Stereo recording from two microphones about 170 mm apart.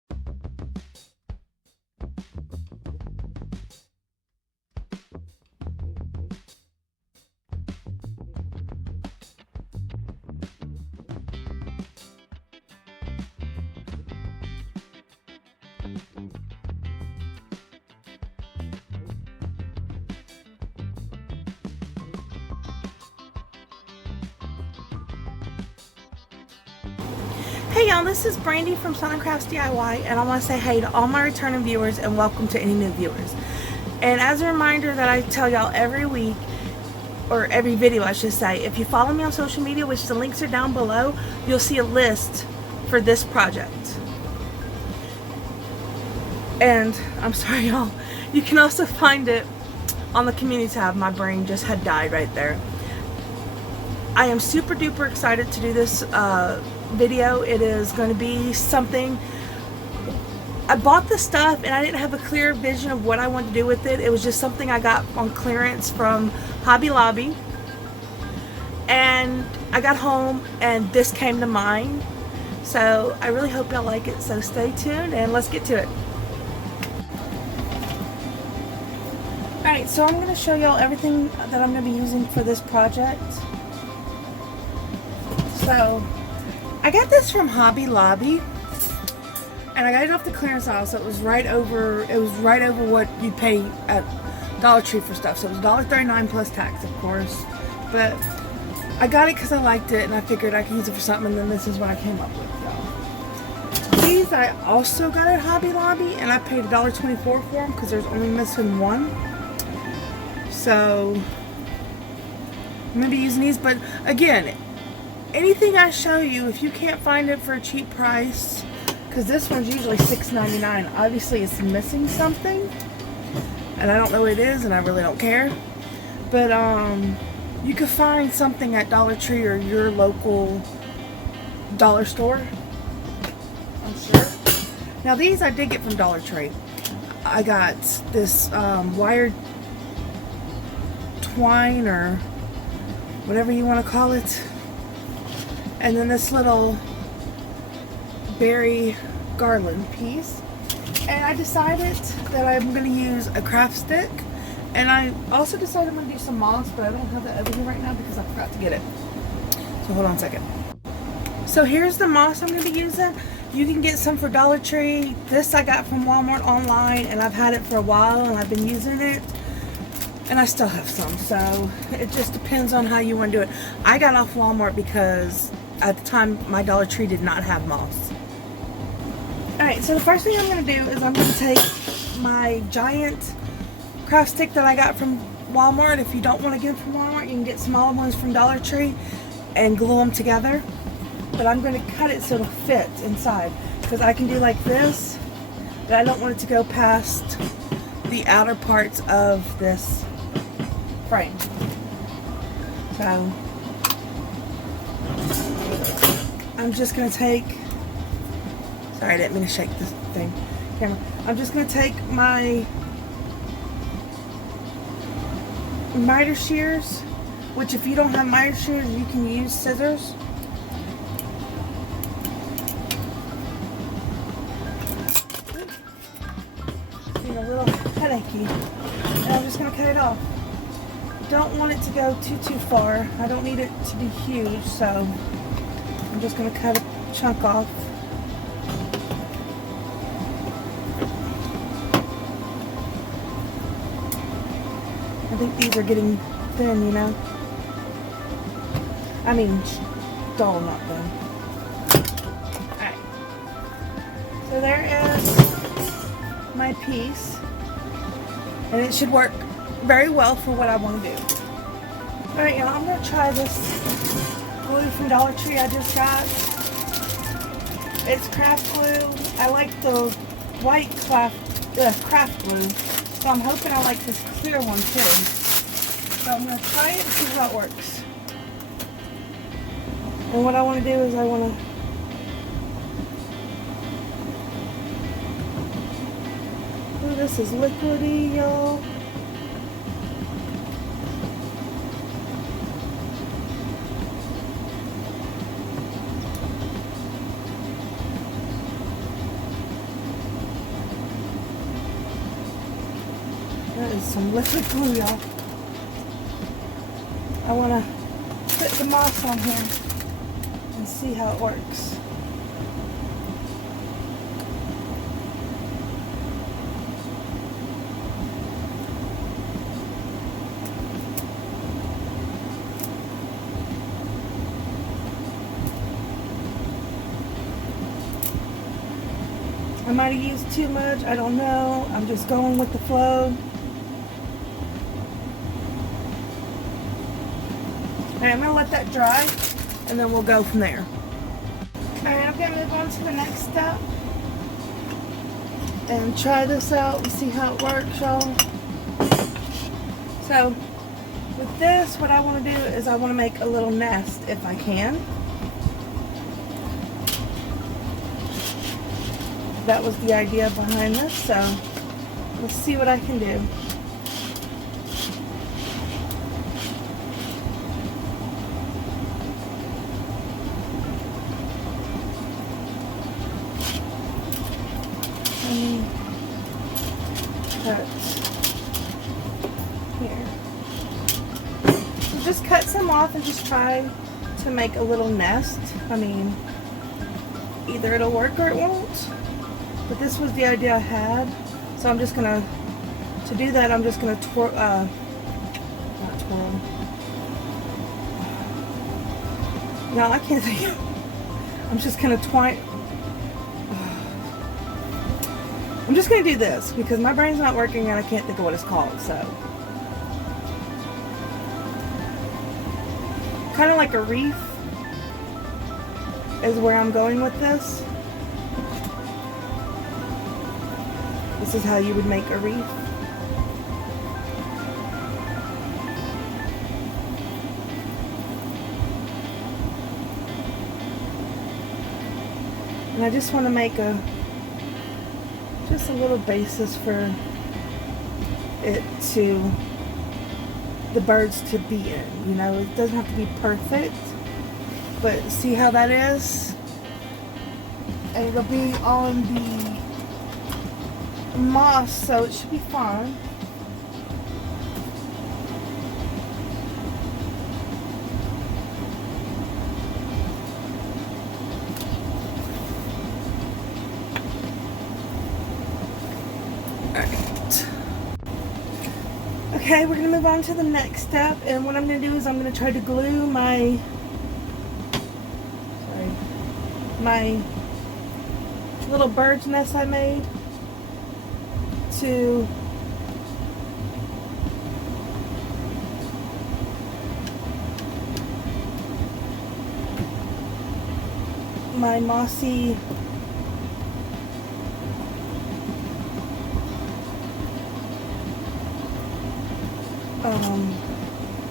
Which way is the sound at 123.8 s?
85° left.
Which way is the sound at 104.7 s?
80° left.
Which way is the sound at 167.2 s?
65° left (ahead or behind).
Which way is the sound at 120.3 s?
75° left (ahead or behind).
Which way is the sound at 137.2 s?
90° left.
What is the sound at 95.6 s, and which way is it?
A woman's voice, 90° left.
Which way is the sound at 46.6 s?
5° right (ahead or behind).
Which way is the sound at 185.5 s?
90° left.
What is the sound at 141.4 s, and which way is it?
A woman's voice, 85° left.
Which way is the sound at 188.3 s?
70° left (ahead or behind).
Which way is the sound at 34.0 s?
Centre (ahead or behind).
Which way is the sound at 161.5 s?
90° left.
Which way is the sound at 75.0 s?
5° right (ahead or behind).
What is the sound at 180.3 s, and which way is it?
Speech, 65° left (ahead or behind).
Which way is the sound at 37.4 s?
5° right (ahead or behind).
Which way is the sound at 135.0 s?
75° left (ahead or behind).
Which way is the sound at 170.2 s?
80° left.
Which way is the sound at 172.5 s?
90° left.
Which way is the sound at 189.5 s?
90° left.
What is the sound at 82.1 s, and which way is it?
A woman's voice, 50° left (ahead or behind).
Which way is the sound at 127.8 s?
85° left.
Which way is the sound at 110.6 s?
90° left.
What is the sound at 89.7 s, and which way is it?
A woman's voice, 90° left.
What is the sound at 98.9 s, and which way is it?
A woman's voice, 75° left (ahead or behind).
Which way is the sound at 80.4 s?
50° left (ahead or behind).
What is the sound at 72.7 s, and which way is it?
A woman's voice, centre (ahead or behind).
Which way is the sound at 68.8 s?
Centre (ahead or behind).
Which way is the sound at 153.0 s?
90° left.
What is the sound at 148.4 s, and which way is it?
Speech, 90° left.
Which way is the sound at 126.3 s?
65° left (ahead or behind).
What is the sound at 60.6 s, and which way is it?
A woman's voice, centre (ahead or behind).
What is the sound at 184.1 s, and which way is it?
Speech, 65° left (ahead or behind).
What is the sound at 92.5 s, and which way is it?
A woman's voice, 90° left.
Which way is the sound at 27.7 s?
Centre (ahead or behind).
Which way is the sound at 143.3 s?
90° left.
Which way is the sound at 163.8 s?
75° left (ahead or behind).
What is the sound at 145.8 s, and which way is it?
Speech, 80° left.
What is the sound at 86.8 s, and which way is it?
A woman's voice, 70° left (ahead or behind).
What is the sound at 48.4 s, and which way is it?
A woman's voice, centre (ahead or behind).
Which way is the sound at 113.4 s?
90° left.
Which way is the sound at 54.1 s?
Centre (ahead or behind).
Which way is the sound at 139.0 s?
70° left (ahead or behind).